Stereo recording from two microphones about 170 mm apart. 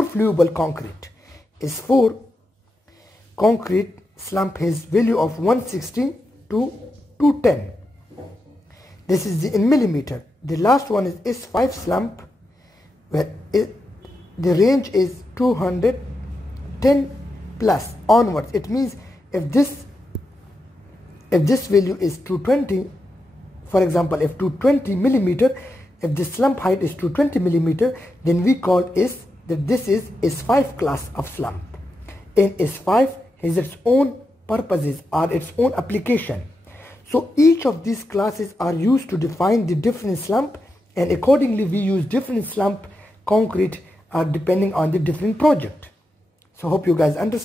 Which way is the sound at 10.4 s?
20° left (ahead or behind).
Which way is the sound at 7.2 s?
Centre (ahead or behind).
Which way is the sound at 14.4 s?
20° left (ahead or behind).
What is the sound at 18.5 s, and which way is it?
A woman's voice, 20° left (ahead or behind).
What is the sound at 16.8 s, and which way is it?
A woman's voice, 20° left (ahead or behind).